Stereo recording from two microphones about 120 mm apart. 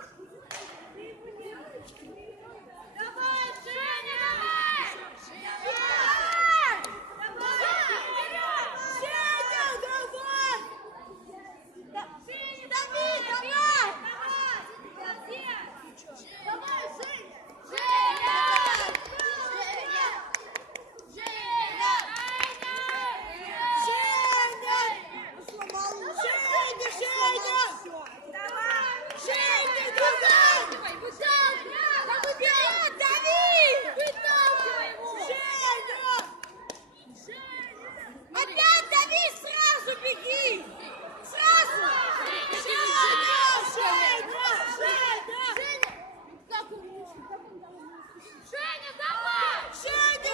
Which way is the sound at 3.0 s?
55° right (ahead or behind).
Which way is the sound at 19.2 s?
50° right (ahead or behind).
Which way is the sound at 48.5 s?
5° left (ahead or behind).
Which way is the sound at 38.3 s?
35° right (ahead or behind).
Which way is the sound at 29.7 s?
45° right (ahead or behind).